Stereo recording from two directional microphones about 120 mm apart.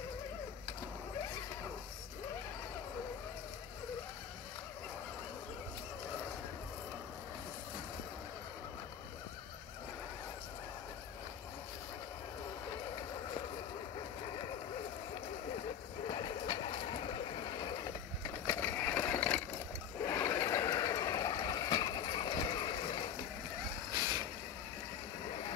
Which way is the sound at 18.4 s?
20° left (ahead or behind).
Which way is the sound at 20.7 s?
35° left (ahead or behind).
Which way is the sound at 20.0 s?
20° left (ahead or behind).